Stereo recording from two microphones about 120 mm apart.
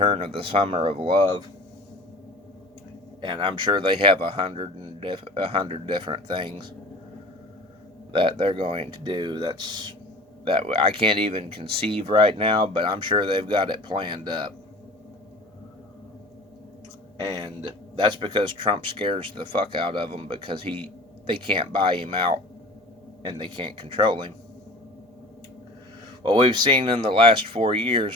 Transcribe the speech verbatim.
turn of the summer of love. And I'm sure they have a hundred and diff- a hundred different things that they're going to do. That's that I can't even conceive right now, but I'm sure they've got it planned up. And that's because Trump scares the fuck out of them, because he they can't buy him out and they can't control him. Well, we've seen in the last four years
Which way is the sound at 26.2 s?
40° right (ahead or behind).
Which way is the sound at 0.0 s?
55° right (ahead or behind).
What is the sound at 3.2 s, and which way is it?
Speech, 40° right (ahead or behind).